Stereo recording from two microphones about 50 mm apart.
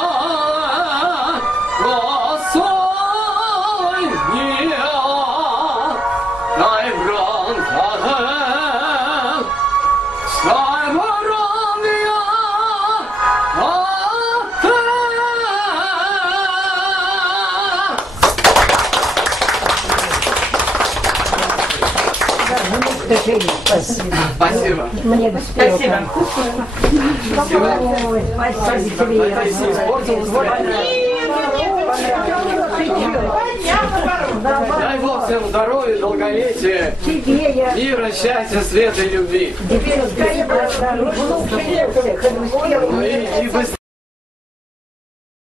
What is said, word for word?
我孙女来让他才不让你啊！Спасибо. Спасибо. Мне бы спасибо. Спасибо. Дай Бог всем здоровья, долголетия, мира, счастья, света и любви. И, и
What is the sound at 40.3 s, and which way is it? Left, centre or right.
Speech, centre.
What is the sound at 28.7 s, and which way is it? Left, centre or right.
A woman's voice, centre.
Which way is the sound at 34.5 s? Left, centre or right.
Centre.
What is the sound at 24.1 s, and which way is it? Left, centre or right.
Speech, centre.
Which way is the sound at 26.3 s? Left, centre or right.
Centre.